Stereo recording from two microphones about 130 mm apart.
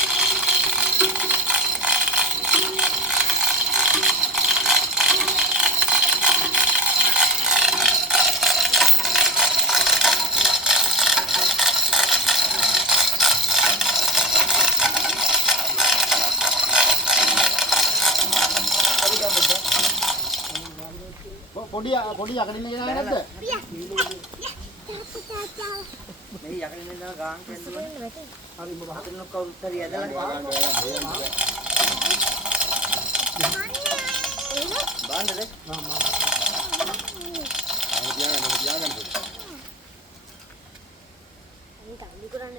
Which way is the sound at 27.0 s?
5° right (ahead or behind).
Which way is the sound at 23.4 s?
70° right (ahead or behind).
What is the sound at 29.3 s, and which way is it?
Speech, centre (ahead or behind).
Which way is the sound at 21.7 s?
40° left (ahead or behind).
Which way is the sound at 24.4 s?
50° right (ahead or behind).